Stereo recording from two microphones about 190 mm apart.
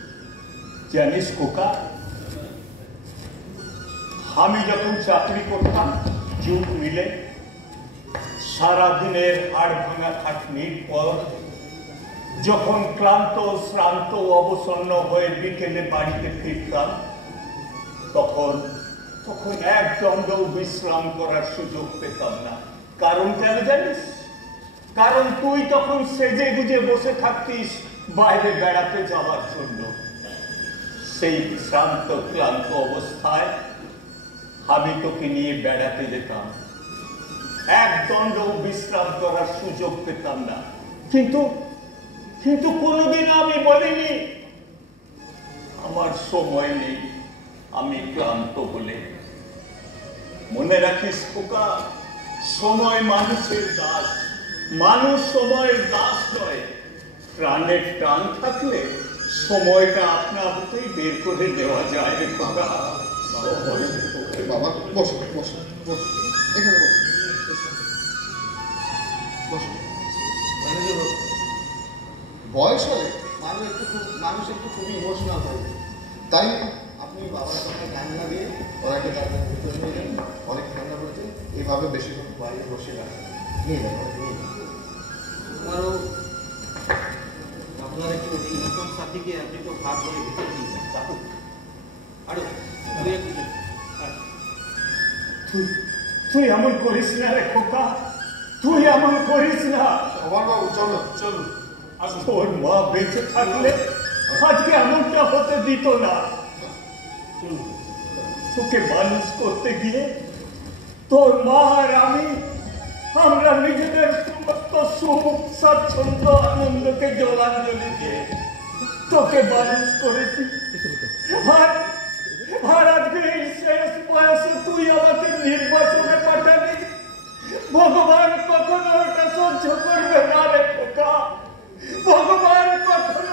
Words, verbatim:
জানিস খোকা, আমি যখন চাকরি করতাম জুট মিলে, সারাদিনের হাড় ভাঙা খাটনির পর যখন ক্লান্ত শ্রান্ত অবসন্ন হয়ে বিকেলে বাড়িতে ফিরতাম, তখন তখন এক দণ্ডও বিশ্রাম করার সুযোগ পেতাম না। কারণ কেন জানিস? কারণ তুই তখন সেজে গুজে বসে থাকতিস বাইরে বেড়াতে যাওয়ার জন্য। সেই শ্রান্ত ক্লান্ত অবস্থায় আমি তোকে নিয়ে বেড়াতে যেতাম, এক দণ্ডও বিশ্রাম করার সুযোগ পেতাম না। কিন্তু কিন্তু কোনোদিন আমি বলিনি আমার সময় নেই, আমি ক্লান্ত বলে। মনে রাখিস খোকা, সময় মানুষের দাস, মানুষ সময়ের দাস নয়। প্রাণের টান থাকলে সময়টা আপনা হতেই বের করে দেওয়া যায় রে খোকা। বাবা বসো বসো বসো, এখানে বসো। বয়স হলে মানুষ একটু খুব মানুষ একটু খুবই ইমোশনাল হয়ে যায়, তাই আপনি বাবার কথা গান না দিয়ে ওনাকে তাদের ভিতরে নিয়ে যান। অনেক ঠান্ডা পড়েছে, এইভাবে বেশিক্ষণ বাইরে বসে রাখেন, নিয়ে যান নিয়ে যান। আপনারও আপনার একটু নতুন সাথীকে আপনি তো ভাব করে ভিতরে নিয়ে যান। দেখো আরো তুই তুই এমন করিস না রে খোকা, তুই এমন করিস না। আমার বাবু চলো চলো, তোর মা বেঁচে থাকলে আজকে এমনটা হতে দিত না। তোকে মানুষ করতে গিয়ে তোর মা আর আমি, আমরা নিজেদের সমস্ত সুখ স্বাচ্ছন্দ্য আনন্দকে জলাঞ্জলি দিয়ে তোকে মানুষ করেছি। আর আজকে এই শেষ বয়সে তুই আমাকে নির্বাচনে পাঠাবি, ভগবান কখনো ওটা সহ্য করবে না রে খোকা, ভগবান কখনো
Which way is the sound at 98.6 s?
40° right (ahead or behind).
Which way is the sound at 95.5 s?
40° right (ahead or behind).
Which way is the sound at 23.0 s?
40° right (ahead or behind).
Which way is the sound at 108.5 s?
40° right (ahead or behind).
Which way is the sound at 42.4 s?
35° right (ahead or behind).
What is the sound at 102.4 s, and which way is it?
A man's voice, 40° right (ahead or behind).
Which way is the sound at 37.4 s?
40° right (ahead or behind).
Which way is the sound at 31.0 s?
40° right (ahead or behind).